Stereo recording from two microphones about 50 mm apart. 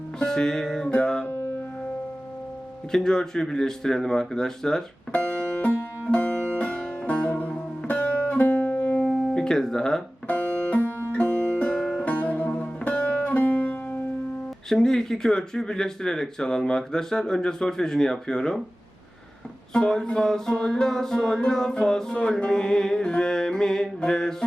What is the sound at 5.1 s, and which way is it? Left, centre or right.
Music, left.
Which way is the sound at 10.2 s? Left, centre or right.
Left.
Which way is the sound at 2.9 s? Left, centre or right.
Centre.